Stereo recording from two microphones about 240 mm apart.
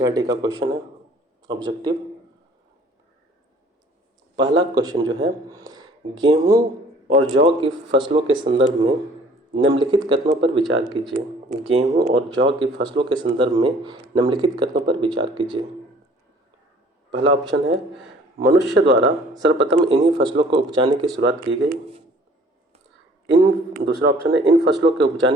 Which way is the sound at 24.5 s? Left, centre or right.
Right.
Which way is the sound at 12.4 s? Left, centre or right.
Centre.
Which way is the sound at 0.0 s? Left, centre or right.
Centre.